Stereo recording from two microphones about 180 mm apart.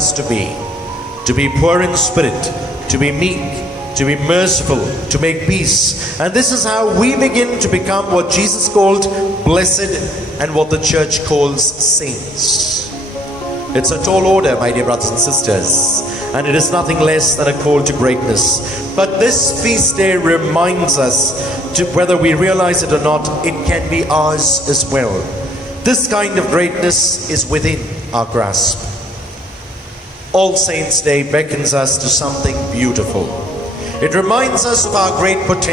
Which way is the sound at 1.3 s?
5° right (ahead or behind).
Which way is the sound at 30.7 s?
5° right (ahead or behind).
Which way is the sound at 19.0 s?
Centre (ahead or behind).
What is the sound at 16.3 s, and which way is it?
A man's voice, 5° right (ahead or behind).